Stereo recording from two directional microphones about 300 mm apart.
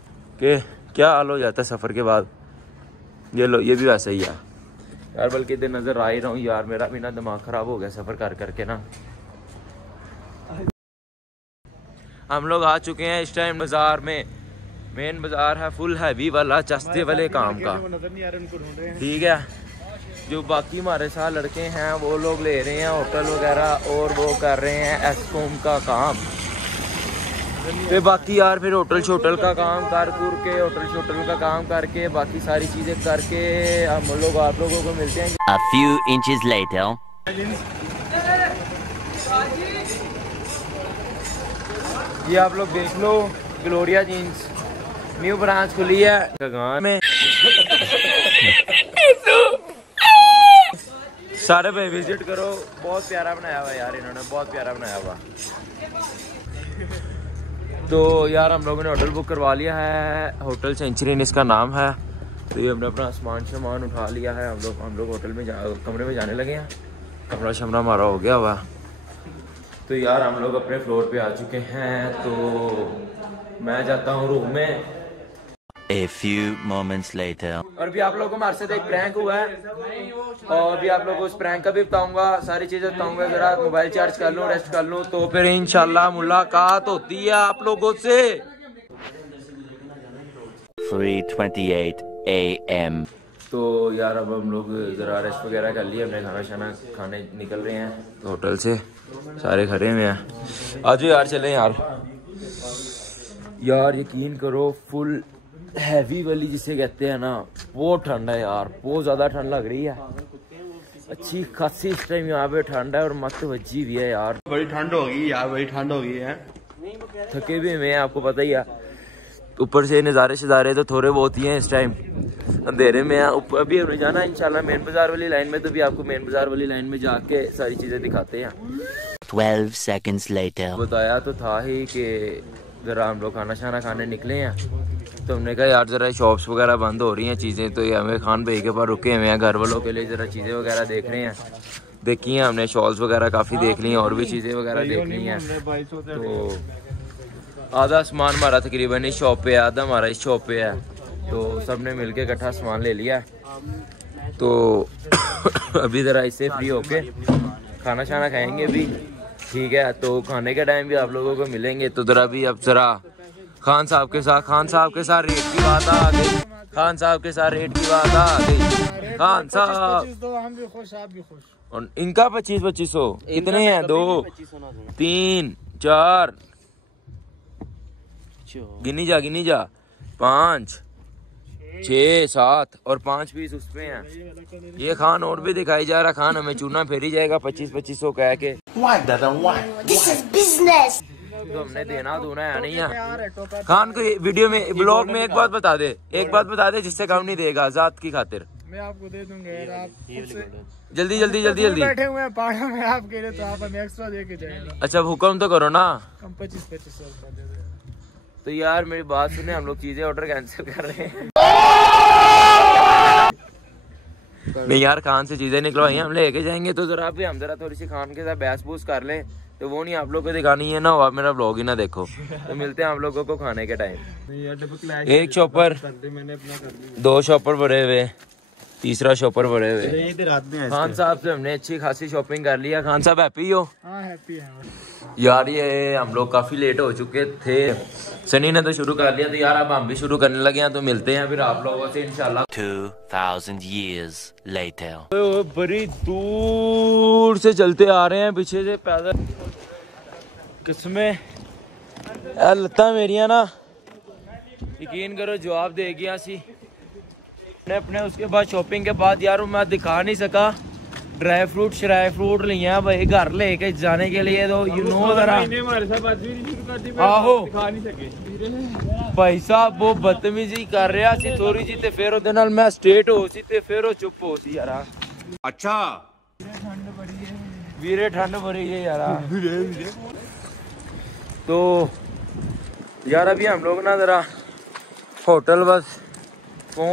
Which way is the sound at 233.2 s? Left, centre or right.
Centre.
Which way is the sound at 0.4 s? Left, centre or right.
Centre.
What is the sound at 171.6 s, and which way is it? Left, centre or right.
A man's voice, centre.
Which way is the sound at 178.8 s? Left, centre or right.
Centre.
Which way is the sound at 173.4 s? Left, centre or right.
Centre.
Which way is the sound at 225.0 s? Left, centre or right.
Centre.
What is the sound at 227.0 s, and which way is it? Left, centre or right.
A man's voice, centre.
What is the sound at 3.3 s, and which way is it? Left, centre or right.
Speech, centre.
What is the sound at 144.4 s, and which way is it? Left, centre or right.
Speech, centre.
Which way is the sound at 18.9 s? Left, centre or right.
Centre.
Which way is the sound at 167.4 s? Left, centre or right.
Centre.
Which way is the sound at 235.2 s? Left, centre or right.
Centre.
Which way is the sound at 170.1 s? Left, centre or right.
Centre.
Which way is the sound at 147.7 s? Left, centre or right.
Centre.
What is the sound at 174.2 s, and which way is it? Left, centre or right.
Speech, right.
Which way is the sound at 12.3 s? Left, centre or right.
Centre.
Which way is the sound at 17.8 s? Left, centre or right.
Right.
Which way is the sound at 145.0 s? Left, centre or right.
Right.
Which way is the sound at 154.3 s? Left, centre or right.
Centre.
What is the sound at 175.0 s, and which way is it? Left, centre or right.
Speech, centre.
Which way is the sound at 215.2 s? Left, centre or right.
Centre.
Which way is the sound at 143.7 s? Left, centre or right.
Centre.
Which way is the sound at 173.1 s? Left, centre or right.
Right.